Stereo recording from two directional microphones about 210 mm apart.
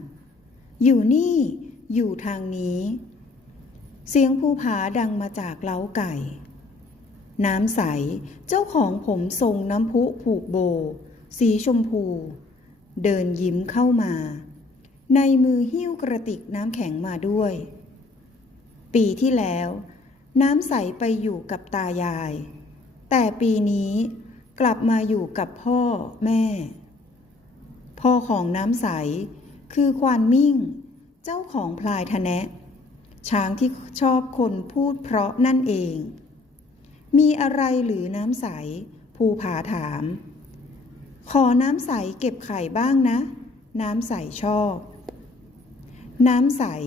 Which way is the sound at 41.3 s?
30° left (ahead or behind).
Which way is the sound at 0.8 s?
35° left (ahead or behind).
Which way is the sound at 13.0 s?
35° left (ahead or behind).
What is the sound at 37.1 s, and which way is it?
A woman's voice, 30° left (ahead or behind).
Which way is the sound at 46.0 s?
35° left (ahead or behind).